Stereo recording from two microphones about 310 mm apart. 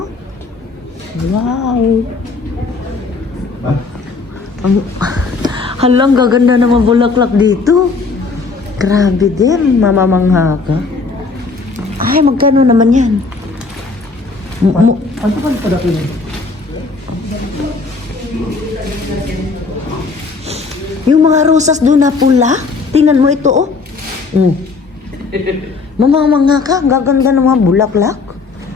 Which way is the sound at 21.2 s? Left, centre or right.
Right.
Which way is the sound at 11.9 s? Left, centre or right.
Right.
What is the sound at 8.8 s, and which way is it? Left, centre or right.
Speech, centre.